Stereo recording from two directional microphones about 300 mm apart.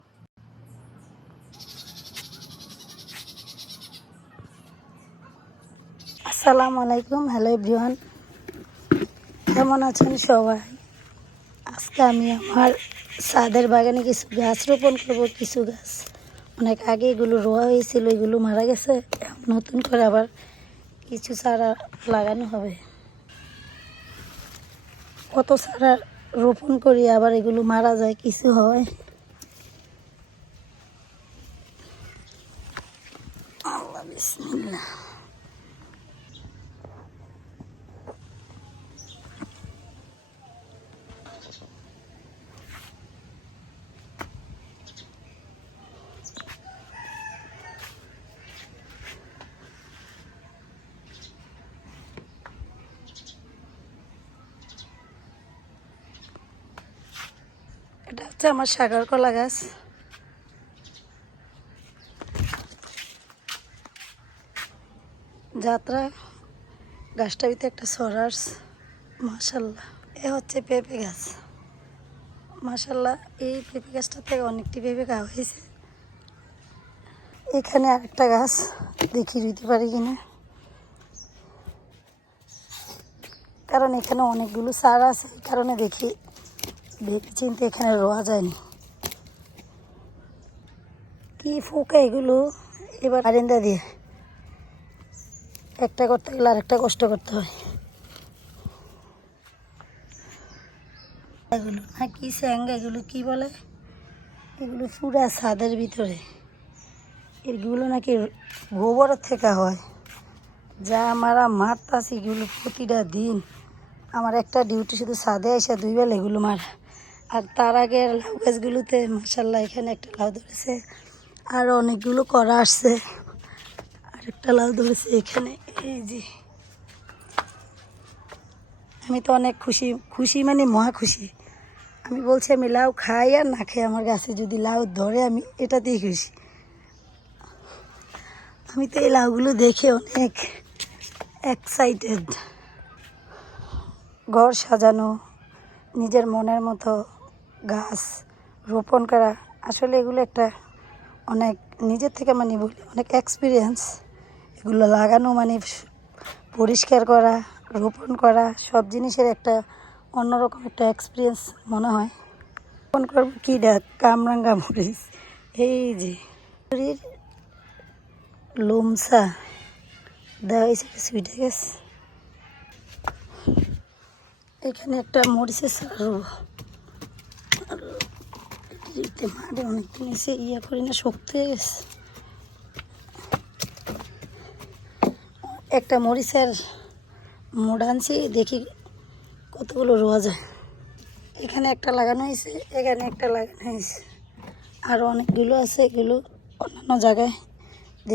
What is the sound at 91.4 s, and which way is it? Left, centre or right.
Speech, centre.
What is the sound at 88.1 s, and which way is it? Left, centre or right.
Speech, centre.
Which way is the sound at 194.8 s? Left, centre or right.
Left.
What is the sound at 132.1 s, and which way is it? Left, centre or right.
Speech, centre.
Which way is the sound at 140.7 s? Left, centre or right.
Right.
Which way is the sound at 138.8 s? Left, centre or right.
Centre.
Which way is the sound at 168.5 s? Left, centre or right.
Centre.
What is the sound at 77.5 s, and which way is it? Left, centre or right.
Speech, centre.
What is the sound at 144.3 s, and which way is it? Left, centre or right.
A woman's voice, centre.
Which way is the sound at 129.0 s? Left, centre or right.
Centre.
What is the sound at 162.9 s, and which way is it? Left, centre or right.
A woman's voice, centre.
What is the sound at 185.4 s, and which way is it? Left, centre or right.
A woman's voice, centre.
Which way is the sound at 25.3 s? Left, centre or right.
Centre.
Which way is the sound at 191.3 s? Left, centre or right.
Centre.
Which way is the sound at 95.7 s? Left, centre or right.
Centre.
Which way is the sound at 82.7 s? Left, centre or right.
Centre.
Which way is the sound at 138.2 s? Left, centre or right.
Centre.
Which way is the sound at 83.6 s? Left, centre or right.
Centre.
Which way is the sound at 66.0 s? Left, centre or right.
Centre.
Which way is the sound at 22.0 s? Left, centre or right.
Centre.